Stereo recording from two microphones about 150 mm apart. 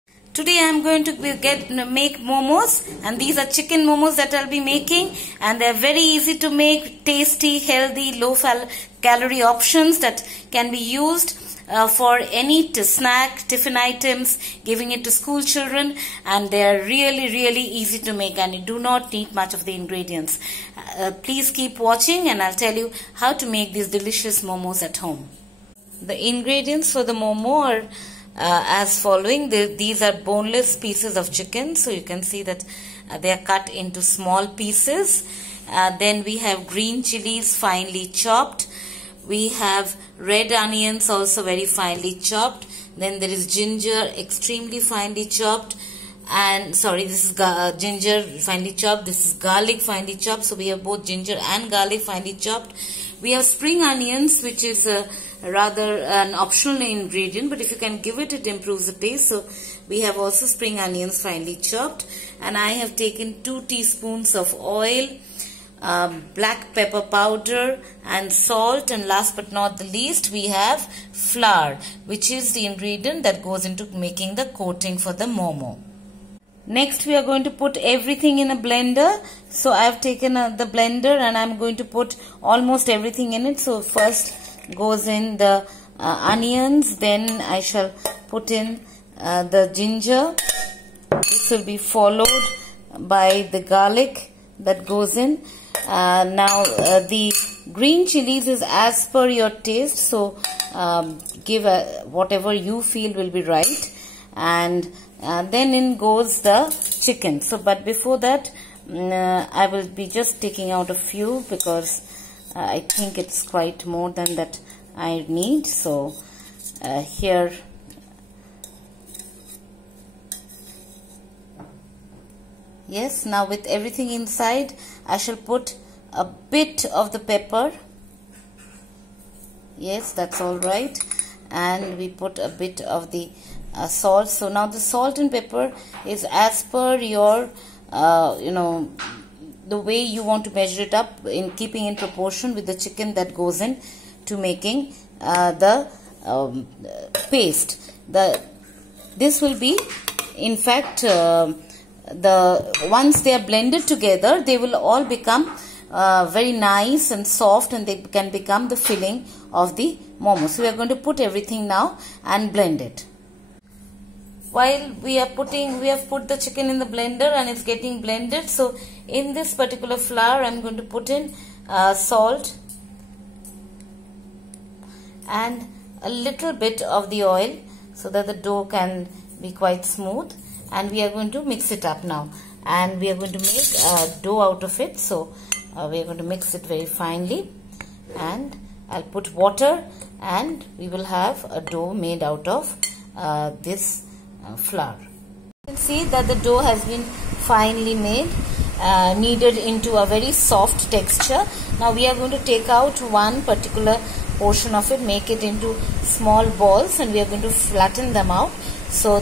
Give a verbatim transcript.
Today I am going to get make momos, and these are chicken momos that I'll be making, and they're very easy to make, tasty, healthy, low calorie options that can be used uh, for any snack, tiffin items, giving it to school children, and they're really really easy to make, and you do not need much of the ingredients. Uh, please keep watching and I'll tell you how to make these delicious momos at home. The ingredients for the momo are Uh, as following. The, these are boneless pieces of chicken, so you can see that uh, they are cut into small pieces. Uh, then we have green chilies finely chopped. We have red onions also very finely chopped. Then there is ginger extremely finely chopped, and sorry this is uh, ginger finely chopped, this is garlic finely chopped, so we have both ginger and garlic finely chopped. We have spring onions, which is a rather an optional ingredient, but if you can give it, it improves the taste. So we have also spring onions finely chopped, and I have taken two teaspoons of oil, um, black pepper powder and salt, and last but not the least we have flour, which is the ingredient that goes into making the coating for the momo. Next we are going to put everything in a blender. So I have taken uh, the blender and I am going to put almost everything in it. So first goes in the uh, onions, then I shall put in uh, the ginger. This will be followed by the garlic that goes in. Uh, now uh, the green chilies is as per your taste, so um, give a, whatever you feel will be right. And uh, then in goes the chicken. So but before that uh, I will be just taking out a few, because uh, I think it's quite more than that I need. So uh, here yes, now with everything inside I shall put a bit of the pepper. Yes, that's all right. And we put a bit of the uh, salt. So now the salt and pepper is as per your uh, you know the way you want to measure it up, in keeping in proportion with the chicken that goes in to making uh, the um, paste. The this will be in fact uh, the once they are blended together, they will all become uh, very nice and soft, and they can become the filling of the momo. So we are going to put everything now and blend it. While we are putting, we have put the chicken in the blender and it's getting blended. So in this particular flour I am going to put in uh, salt and a little bit of the oil, so that the dough can be quite smooth, and we are going to mix it up now, and we are going to make a dough out of it. So uh, we are going to mix it very finely, and I'll put water, and we will have a dough made out of uh, this uh, flour. You can see that the dough has been finely made, uh, kneaded into a very soft texture. Now we are going to take out one particular portion of it, make it into small balls, and we are going to flatten them out so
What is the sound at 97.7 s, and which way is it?
Speech, 10° left (ahead or behind).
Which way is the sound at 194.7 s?
15° left (ahead or behind).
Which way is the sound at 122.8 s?
Centre (ahead or behind).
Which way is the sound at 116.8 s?
10° left (ahead or behind).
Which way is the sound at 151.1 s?
15° left (ahead or behind).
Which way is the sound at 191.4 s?
5° left (ahead or behind).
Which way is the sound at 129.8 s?
Centre (ahead or behind).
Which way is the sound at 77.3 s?
5° right (ahead or behind).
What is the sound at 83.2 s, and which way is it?
A woman's voice, 5° left (ahead or behind).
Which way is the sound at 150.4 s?
5° left (ahead or behind).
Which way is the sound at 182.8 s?
40° left (ahead or behind).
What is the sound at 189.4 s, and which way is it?
A woman's voice, centre (ahead or behind).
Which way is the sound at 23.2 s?
Centre (ahead or behind).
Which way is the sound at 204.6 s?
Centre (ahead or behind).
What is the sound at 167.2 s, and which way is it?
A woman's voice, 15° left (ahead or behind).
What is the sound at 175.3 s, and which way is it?
A woman's voice, 20° left (ahead or behind).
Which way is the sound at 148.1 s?
Centre (ahead or behind).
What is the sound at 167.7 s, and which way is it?
A woman's voice, 5° left (ahead or behind).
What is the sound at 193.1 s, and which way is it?
Cutlery, 15° left (ahead or behind).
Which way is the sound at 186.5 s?
10° left (ahead or behind).